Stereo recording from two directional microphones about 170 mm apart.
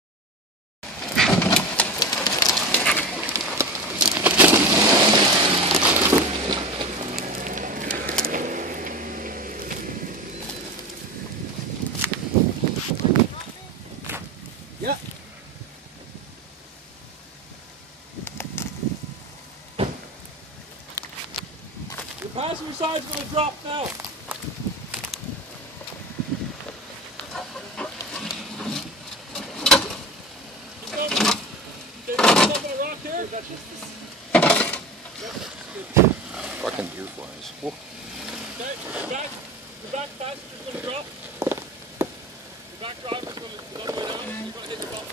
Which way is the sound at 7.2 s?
50° right (ahead or behind).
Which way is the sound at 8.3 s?
50° right (ahead or behind).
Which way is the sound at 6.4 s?
25° right (ahead or behind).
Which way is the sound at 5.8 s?
10° right (ahead or behind).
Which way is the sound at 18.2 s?
15° left (ahead or behind).